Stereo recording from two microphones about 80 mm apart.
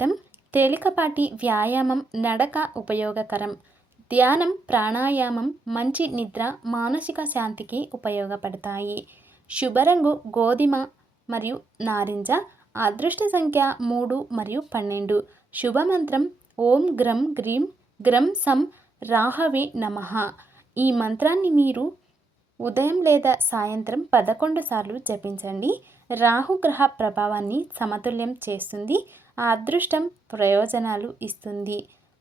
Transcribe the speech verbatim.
ఇష్టం. తేలికపాటి వ్యాయామం, నడక ఉపయోగకరం. ధ్యానం, ప్రాణాయామం మంచి నిద్ర, మానసిక శాంతికి ఉపయోగపడతాయి. శుభరంగు గోధుమ మరియు నారింజ. అదృష్ట సంఖ్య మూడు మరియు పన్నెండు. శుభమంత్రం ఓం గ్రం గ్రీం గ్రం సం రాహవే నమః. ఈ మంత్రాన్ని మీరు ఉదయం లేదా సాయంత్రం పదకొండు సార్లు జపించండి. రాహుగ్రహ ప్రభావాన్ని సమతుల్యం చేస్తుంది. ఆ అదృష్టం ప్రయోజనాలు ఇస్తుంది.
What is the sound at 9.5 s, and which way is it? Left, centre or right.
A woman's voice, centre.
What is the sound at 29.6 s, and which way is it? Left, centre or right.
A woman's voice, right.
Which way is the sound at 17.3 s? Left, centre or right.
Right.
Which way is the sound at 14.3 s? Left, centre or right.
Right.